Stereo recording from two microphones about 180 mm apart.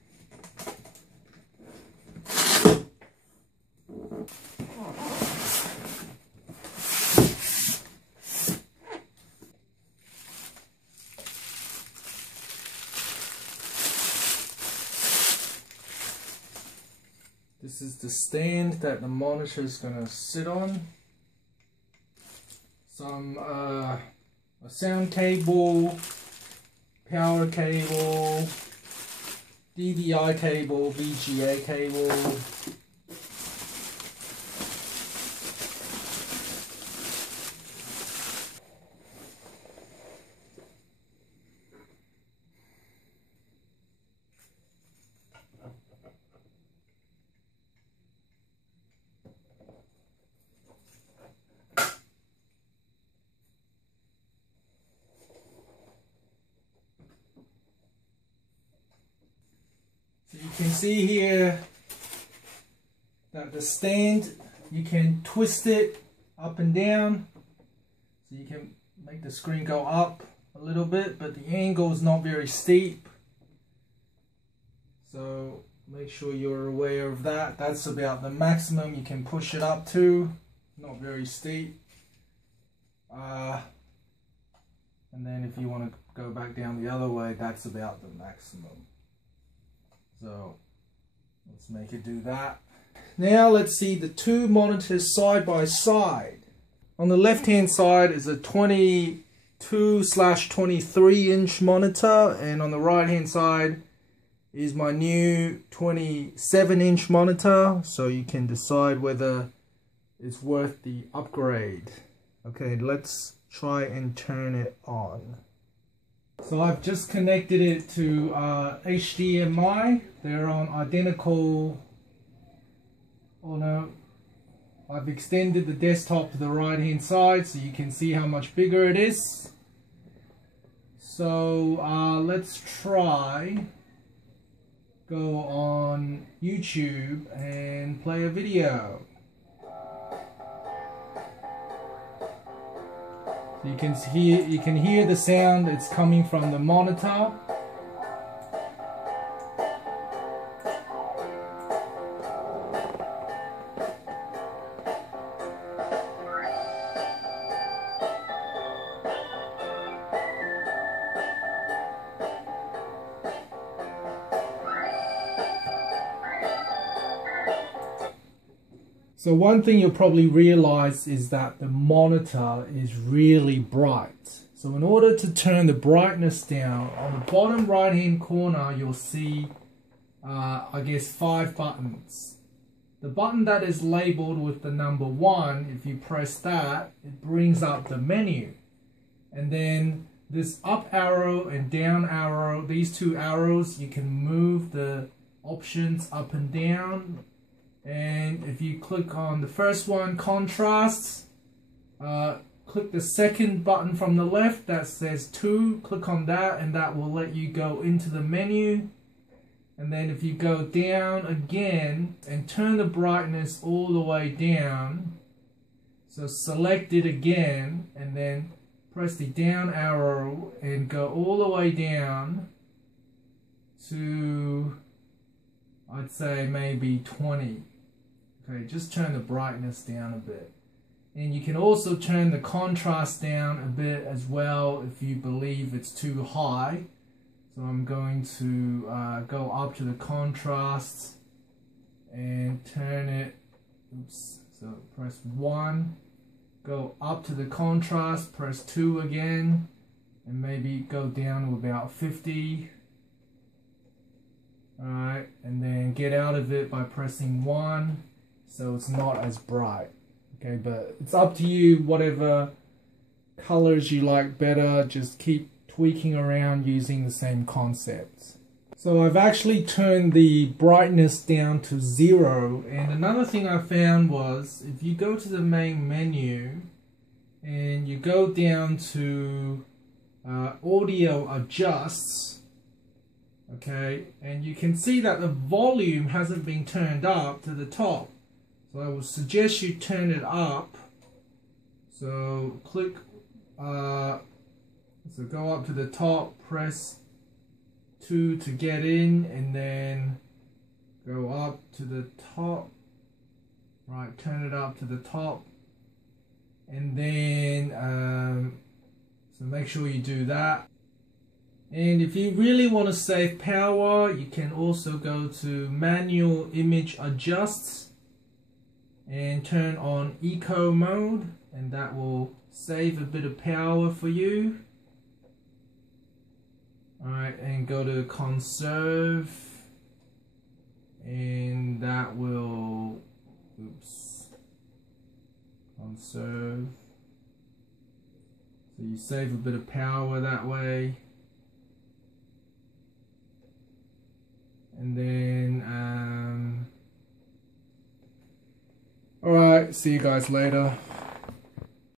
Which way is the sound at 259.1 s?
45° right (ahead or behind).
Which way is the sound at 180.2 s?
35° right (ahead or behind).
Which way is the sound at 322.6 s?
35° right (ahead or behind).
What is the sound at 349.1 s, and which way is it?
Speech, 45° right (ahead or behind).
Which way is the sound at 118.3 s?
45° right (ahead or behind).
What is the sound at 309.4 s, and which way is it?
Speech, 35° right (ahead or behind).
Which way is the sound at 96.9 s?
10° left (ahead or behind).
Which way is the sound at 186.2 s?
35° right (ahead or behind).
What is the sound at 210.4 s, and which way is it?
Speech, 35° right (ahead or behind).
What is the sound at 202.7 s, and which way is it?
Speech, 35° right (ahead or behind).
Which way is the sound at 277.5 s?
40° right (ahead or behind).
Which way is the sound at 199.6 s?
30° right (ahead or behind).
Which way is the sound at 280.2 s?
40° right (ahead or behind).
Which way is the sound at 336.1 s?
35° right (ahead or behind).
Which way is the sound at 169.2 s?
45° right (ahead or behind).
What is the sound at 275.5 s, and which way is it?
Speech, 35° right (ahead or behind).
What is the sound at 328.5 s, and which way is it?
Speech, 35° right (ahead or behind).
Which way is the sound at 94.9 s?
20° left (ahead or behind).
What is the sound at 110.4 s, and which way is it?
Speech, 20° left (ahead or behind).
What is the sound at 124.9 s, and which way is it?
Speech, 40° right (ahead or behind).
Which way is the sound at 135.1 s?
40° right (ahead or behind).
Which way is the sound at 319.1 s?
35° right (ahead or behind).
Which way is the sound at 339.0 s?
35° right (ahead or behind).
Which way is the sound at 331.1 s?
35° right (ahead or behind).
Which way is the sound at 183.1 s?
35° right (ahead or behind).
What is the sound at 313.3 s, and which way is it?
Speech, 35° right (ahead or behind).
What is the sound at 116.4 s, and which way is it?
Speech, 45° right (ahead or behind).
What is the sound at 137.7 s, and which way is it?
Speech, 40° right (ahead or behind).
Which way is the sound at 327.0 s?
40° right (ahead or behind).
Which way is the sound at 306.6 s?
35° right (ahead or behind).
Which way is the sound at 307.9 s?
35° right (ahead or behind).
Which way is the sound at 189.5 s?
35° right (ahead or behind).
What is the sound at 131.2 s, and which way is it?
Speech, 40° right (ahead or behind).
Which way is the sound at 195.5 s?
35° right (ahead or behind).